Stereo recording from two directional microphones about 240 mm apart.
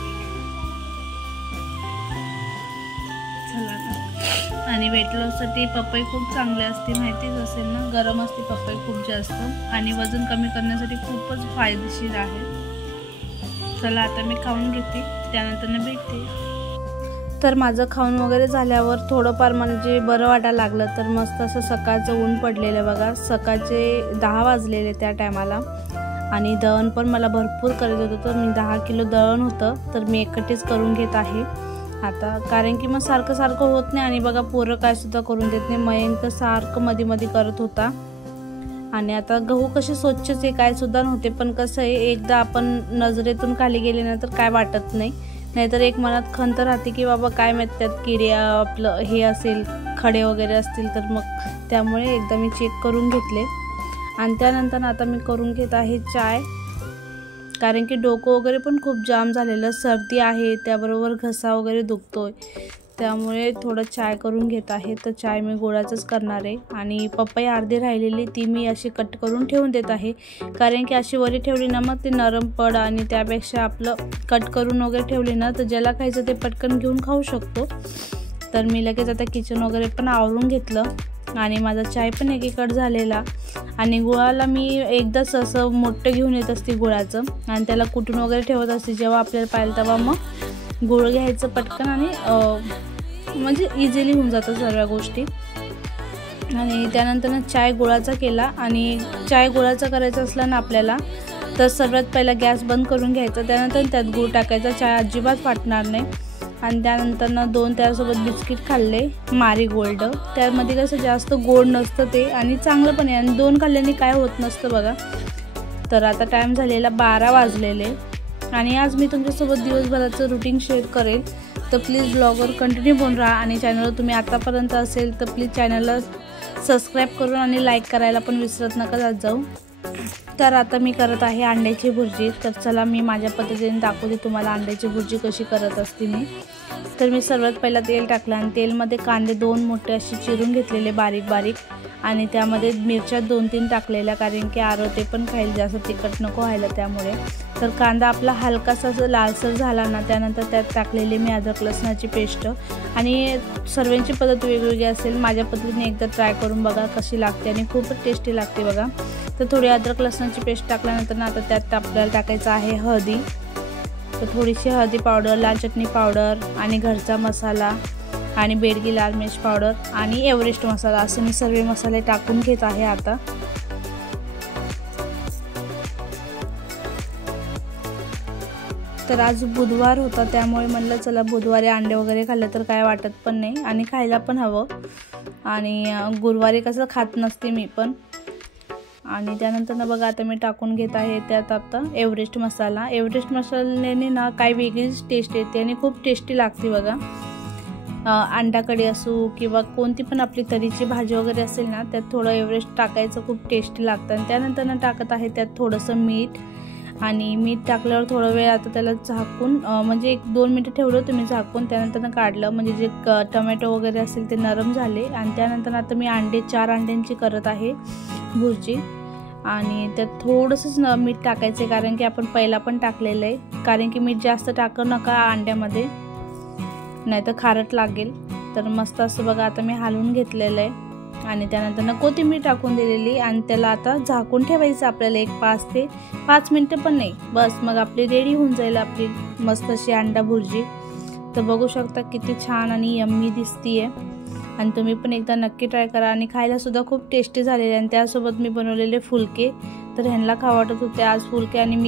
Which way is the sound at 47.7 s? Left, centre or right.
Left.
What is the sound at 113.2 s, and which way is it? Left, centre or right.
Speech, centre.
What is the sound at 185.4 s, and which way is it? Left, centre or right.
Music, centre.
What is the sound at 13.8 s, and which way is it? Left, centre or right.
Speech, centre.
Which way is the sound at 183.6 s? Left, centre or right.
Centre.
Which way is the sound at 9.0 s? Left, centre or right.
Centre.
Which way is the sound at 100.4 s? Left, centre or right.
Left.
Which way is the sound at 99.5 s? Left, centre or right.
Centre.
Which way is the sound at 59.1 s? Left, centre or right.
Left.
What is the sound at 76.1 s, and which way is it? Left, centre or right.
Speech, centre.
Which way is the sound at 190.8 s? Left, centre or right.
Centre.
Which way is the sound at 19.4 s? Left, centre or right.
Centre.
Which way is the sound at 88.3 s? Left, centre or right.
Left.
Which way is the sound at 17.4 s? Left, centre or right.
Centre.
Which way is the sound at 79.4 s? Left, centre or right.
Centre.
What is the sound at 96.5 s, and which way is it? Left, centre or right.
Speech, centre.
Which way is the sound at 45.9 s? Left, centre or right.
Centre.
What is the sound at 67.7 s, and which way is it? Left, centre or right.
A woman's voice, left.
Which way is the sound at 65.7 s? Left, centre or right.
Centre.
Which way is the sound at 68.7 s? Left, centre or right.
Centre.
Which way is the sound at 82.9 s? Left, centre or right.
Centre.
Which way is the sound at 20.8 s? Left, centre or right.
Centre.